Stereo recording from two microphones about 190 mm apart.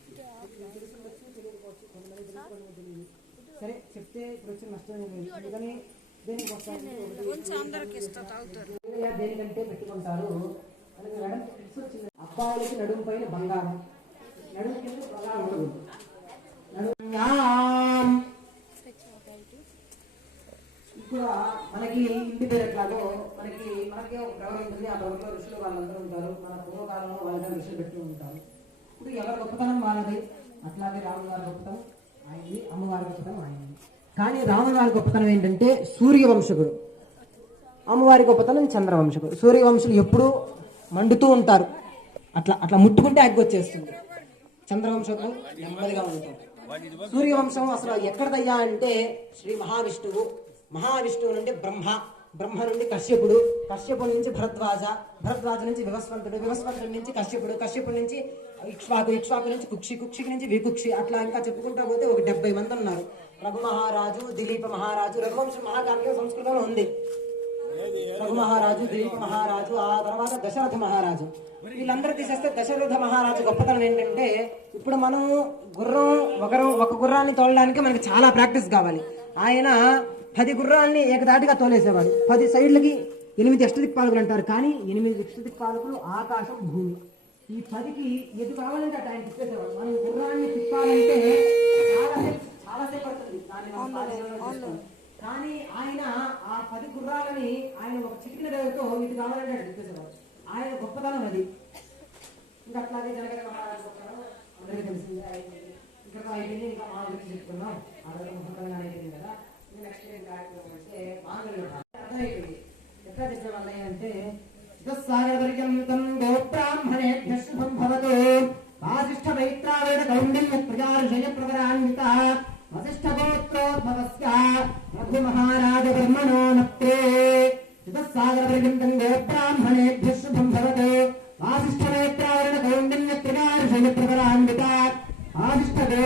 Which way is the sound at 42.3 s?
35° left (ahead or behind).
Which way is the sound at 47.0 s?
20° left (ahead or behind).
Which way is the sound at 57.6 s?
60° left (ahead or behind).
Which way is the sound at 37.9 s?
45° right (ahead or behind).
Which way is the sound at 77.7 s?
55° left (ahead or behind).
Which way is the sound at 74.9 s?
40° right (ahead or behind).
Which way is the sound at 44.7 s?
35° left (ahead or behind).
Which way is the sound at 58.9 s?
40° left (ahead or behind).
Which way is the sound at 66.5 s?
40° right (ahead or behind).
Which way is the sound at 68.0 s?
30° right (ahead or behind).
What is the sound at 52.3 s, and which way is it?
Speech, 25° left (ahead or behind).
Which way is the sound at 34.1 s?
55° right (ahead or behind).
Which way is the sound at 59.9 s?
45° left (ahead or behind).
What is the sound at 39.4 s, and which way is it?
A man's voice, 25° left (ahead or behind).